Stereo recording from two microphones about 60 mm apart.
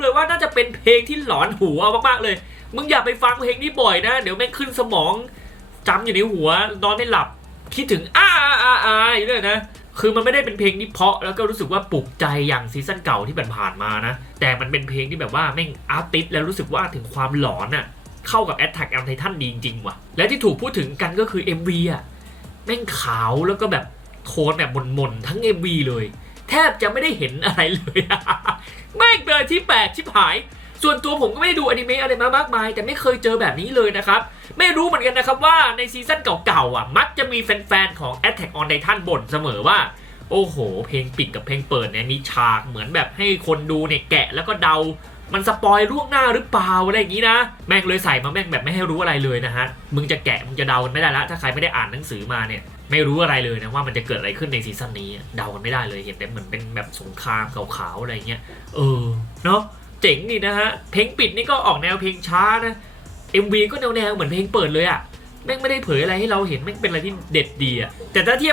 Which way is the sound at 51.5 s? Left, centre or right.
Centre.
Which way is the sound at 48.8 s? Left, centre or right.
Centre.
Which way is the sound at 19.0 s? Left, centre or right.
Centre.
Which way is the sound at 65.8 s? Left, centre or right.
Centre.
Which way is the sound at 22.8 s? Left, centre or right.
Centre.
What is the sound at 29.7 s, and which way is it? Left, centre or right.
A woman's voice, centre.